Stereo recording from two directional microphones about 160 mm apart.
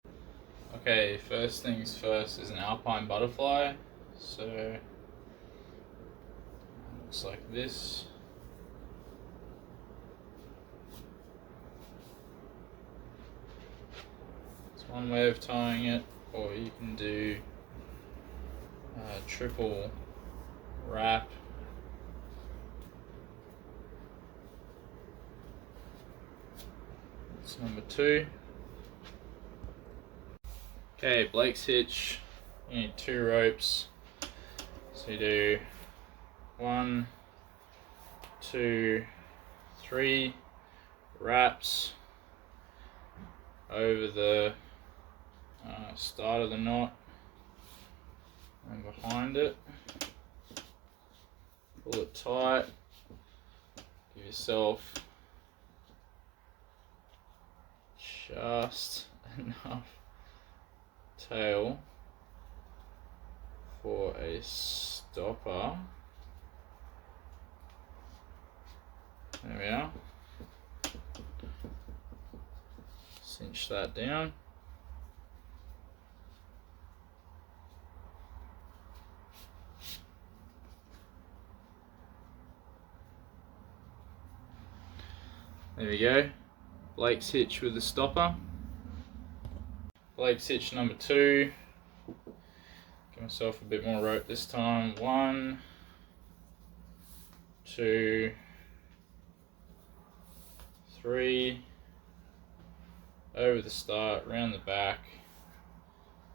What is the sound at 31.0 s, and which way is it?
Speech, 15° right (ahead or behind).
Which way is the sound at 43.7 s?
15° right (ahead or behind).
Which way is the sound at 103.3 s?
15° right (ahead or behind).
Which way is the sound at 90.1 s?
10° right (ahead or behind).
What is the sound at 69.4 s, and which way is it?
Speech, 15° right (ahead or behind).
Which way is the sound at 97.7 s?
10° right (ahead or behind).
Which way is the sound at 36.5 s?
15° right (ahead or behind).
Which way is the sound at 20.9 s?
10° right (ahead or behind).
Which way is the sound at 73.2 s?
15° right (ahead or behind).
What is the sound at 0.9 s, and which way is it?
Speech, 10° right (ahead or behind).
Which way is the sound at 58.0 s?
20° right (ahead or behind).